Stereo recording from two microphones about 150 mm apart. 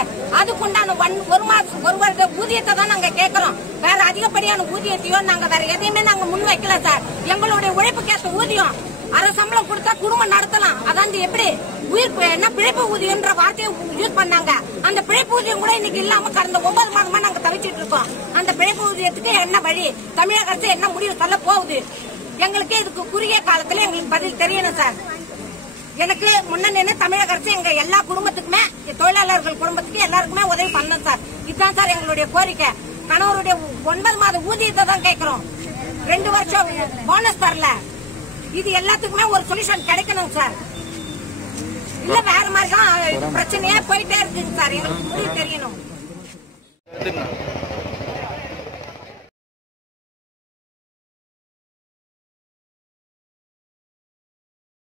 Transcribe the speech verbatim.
அதுக்குண்டான ஒரு மாசம் ஒரு வருட ஊதியத்தை தான் நாங்க கேட்கிறோம். வேற அதிகப்படியான ஊதியத்தையோ நாங்க வேற எதையுமே நாங்க முன் வைக்கல சார். எங்களுடைய உழைப்புக்கேற்ற ஊதியம் அரை சம்பளம் கொடுத்தா குடும்பம் நடத்தலாம். அதான் எப்படி உயிர் என்ன பிழைப்பு ஊதியம்ன்ற வார்த்தையை யூஸ் பண்ணாங்க. அந்த பிழைப்பு ஊதியம் கூட இன்னைக்கு இல்லாம கடந்த ஒன்பது மாதமா நாங்க தவிச்சிட்டு இருக்கோம். அந்த பிழைப்பு ஊதியத்துக்கு என்ன வழி, தமிழக அரசு என்ன முடிவு சொல்ல போகுது? எங்களுக்கு இதுக்கு குறுகிய காலத்துல எங்களுக்கு பதில் தெரியணும் சார். எனக்கு முன்ன தமிழக அரசு எங்க எல்லா குடும்பத்துக்குமே, தொழிலாளர்கள் குடும்பத்துக்கு எல்லாருக்குமே உதவி பண்ணணும் சார். இதுதான் சார் எங்களுடைய கோரிக்கை. கணவருடைய ஒன்பது மாத ஊதியத்தை தான் கேட்கிறோம். ரெண்டு வருஷம் போனஸ் தரல. இது எல்லாத்துக்குமே ஒரு சொல்யூஷன் கிடைக்கணும் சார். இல்ல வேற மாதிரி தான் பிரச்சனையே போயிட்டே இருக்குங்க சார். எங்களுக்கு முடிவு தெரியணும்.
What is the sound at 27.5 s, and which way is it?
Speech, 15° right (ahead or behind).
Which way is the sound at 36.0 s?
45° right (ahead or behind).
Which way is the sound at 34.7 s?
15° right (ahead or behind).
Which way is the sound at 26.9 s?
50° right (ahead or behind).